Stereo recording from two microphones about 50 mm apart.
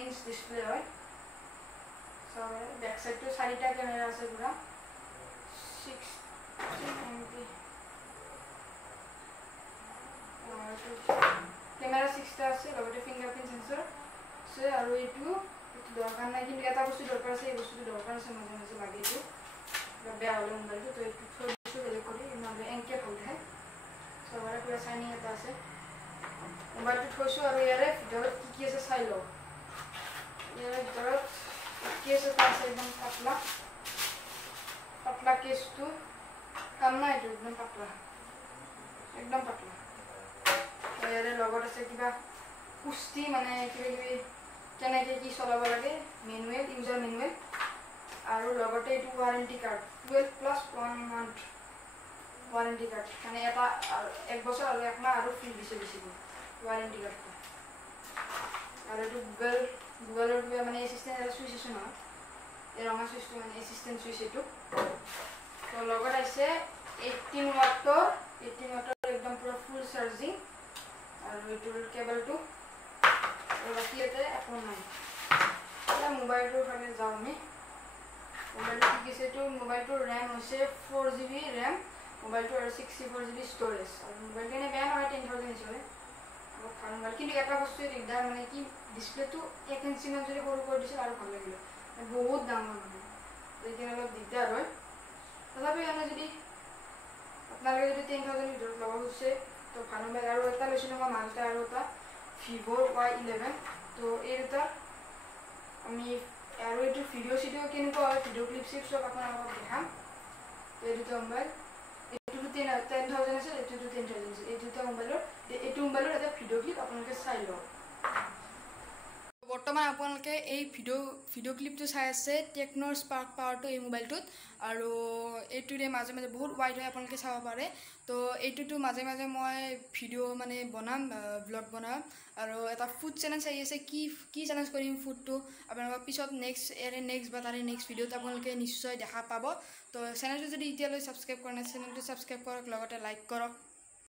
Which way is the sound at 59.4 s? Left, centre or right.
Centre.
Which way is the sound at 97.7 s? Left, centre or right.
Centre.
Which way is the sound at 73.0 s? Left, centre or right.
Centre.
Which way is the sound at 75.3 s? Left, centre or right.
Centre.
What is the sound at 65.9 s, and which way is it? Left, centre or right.
A woman's voice, centre.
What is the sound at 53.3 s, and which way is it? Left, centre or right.
A woman's voice, centre.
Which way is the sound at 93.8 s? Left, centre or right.
Centre.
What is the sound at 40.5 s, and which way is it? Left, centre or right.
Music, centre.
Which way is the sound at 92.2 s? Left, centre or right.
Centre.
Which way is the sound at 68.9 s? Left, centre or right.
Centre.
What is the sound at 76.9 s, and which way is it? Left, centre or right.
A woman's voice, centre.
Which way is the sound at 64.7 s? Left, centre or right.
Centre.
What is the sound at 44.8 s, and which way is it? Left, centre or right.
A woman's voice, centre.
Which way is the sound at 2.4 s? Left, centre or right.
Centre.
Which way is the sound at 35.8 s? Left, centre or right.
Centre.